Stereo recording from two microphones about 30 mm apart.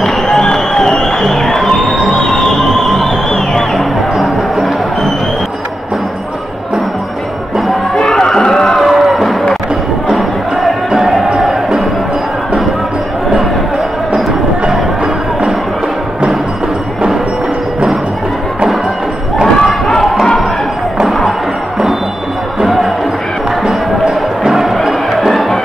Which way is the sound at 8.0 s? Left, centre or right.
Left.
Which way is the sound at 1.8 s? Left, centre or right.
Centre.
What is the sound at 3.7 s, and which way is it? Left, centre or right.
Music, centre.